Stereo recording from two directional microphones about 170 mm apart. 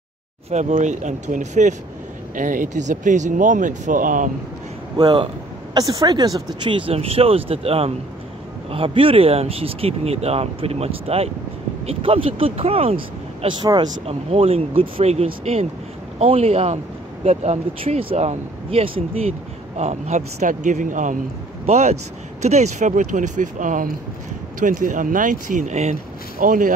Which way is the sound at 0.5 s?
40° right (ahead or behind).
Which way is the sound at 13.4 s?
25° right (ahead or behind).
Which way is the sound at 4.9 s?
25° right (ahead or behind).